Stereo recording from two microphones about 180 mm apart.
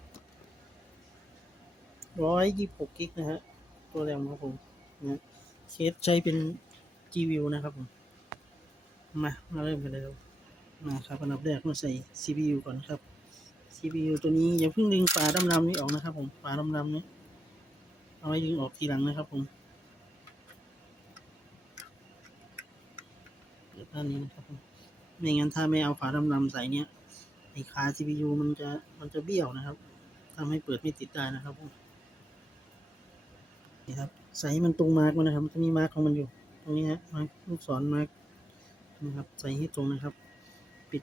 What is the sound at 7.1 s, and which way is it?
Speech, 5° left (ahead or behind).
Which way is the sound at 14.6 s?
10° left (ahead or behind).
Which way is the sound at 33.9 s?
Centre (ahead or behind).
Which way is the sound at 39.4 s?
5° left (ahead or behind).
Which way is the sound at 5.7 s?
35° left (ahead or behind).